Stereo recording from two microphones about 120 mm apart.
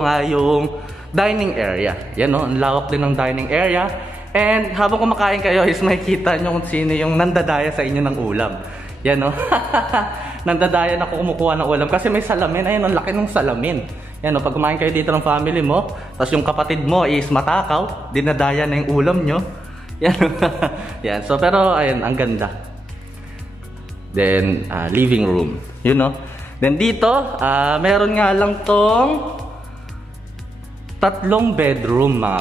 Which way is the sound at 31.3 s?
15° right (ahead or behind).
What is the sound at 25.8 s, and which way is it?
A man's voice, 15° left (ahead or behind).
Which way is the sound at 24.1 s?
15° right (ahead or behind).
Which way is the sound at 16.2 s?
5° right (ahead or behind).